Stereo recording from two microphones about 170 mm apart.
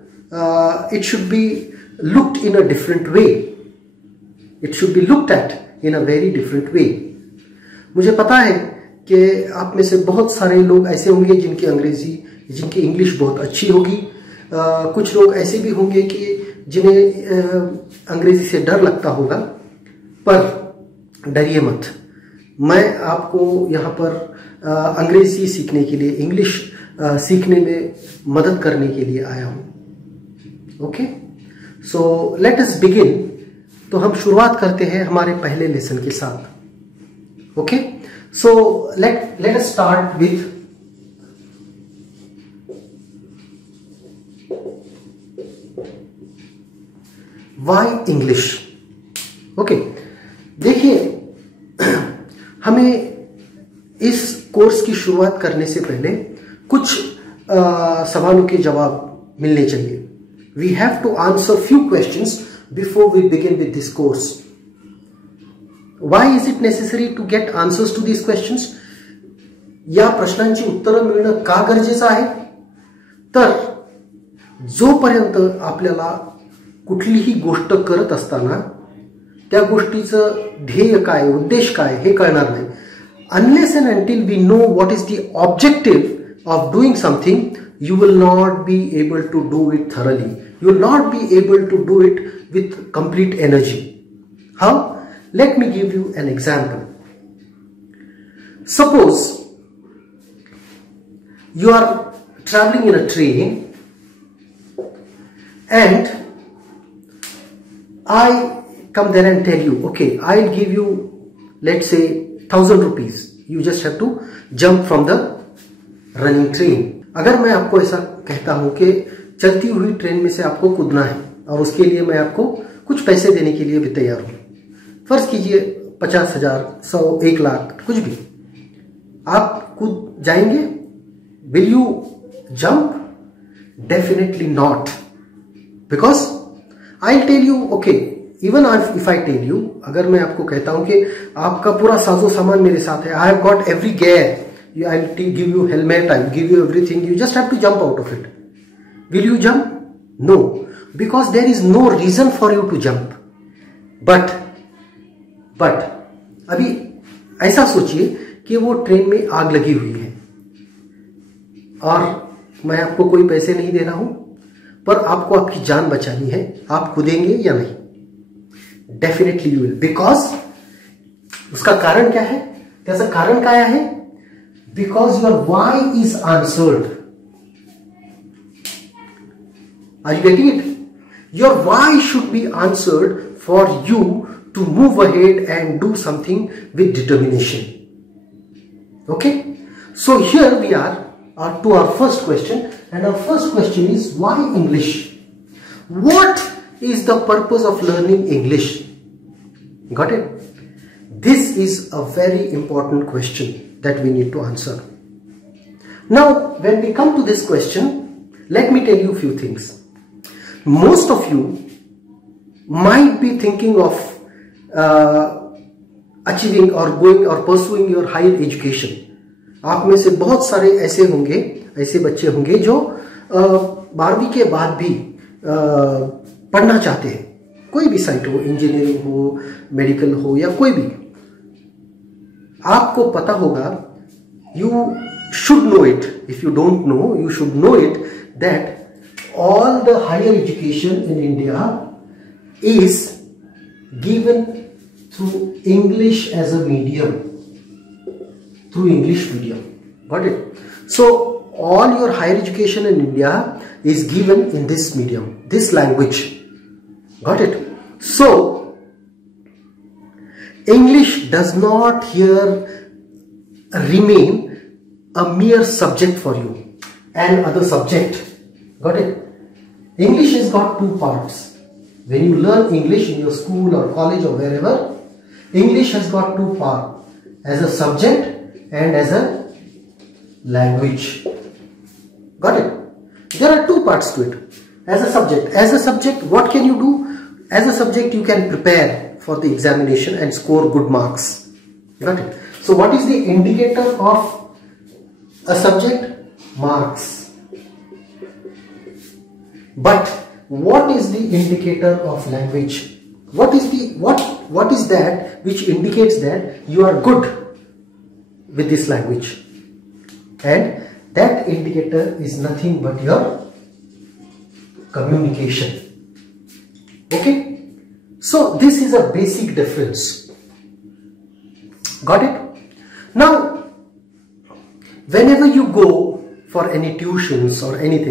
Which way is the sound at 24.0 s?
15° left (ahead or behind).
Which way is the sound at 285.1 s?
20° left (ahead or behind).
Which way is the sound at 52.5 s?
10° left (ahead or behind).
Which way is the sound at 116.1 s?
15° left (ahead or behind).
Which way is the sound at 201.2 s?
15° left (ahead or behind).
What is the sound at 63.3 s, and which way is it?
Speech, 20° left (ahead or behind).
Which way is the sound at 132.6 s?
10° left (ahead or behind).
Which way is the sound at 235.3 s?
Centre (ahead or behind).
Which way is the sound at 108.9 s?
10° left (ahead or behind).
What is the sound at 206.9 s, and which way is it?
A woman's voice, 10° left (ahead or behind).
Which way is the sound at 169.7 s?
20° left (ahead or behind).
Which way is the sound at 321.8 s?
15° left (ahead or behind).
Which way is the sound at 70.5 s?
20° left (ahead or behind).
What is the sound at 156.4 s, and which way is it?
A man's voice, 20° left (ahead or behind).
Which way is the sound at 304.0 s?
25° left (ahead or behind).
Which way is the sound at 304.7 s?
20° left (ahead or behind).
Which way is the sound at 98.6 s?
15° left (ahead or behind).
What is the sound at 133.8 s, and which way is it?
Speech, 10° left (ahead or behind).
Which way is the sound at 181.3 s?
15° left (ahead or behind).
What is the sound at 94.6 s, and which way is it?
A man's voice, 15° left (ahead or behind).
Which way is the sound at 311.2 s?
15° left (ahead or behind).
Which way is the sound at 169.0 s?
5° left (ahead or behind).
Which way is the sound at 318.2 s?
15° left (ahead or behind).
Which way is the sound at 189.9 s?
10° left (ahead or behind).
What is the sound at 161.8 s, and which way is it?
A man's voice, 10° left (ahead or behind).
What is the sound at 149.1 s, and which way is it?
A man's voice, 10° left (ahead or behind).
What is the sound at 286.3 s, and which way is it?
A man's voice, 10° left (ahead or behind).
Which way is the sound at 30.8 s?
5° left (ahead or behind).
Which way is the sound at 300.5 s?
5° right (ahead or behind).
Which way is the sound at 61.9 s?
20° left (ahead or behind).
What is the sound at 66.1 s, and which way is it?
Speech, 5° left (ahead or behind).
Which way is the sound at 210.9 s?
10° left (ahead or behind).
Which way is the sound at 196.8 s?
5° left (ahead or behind).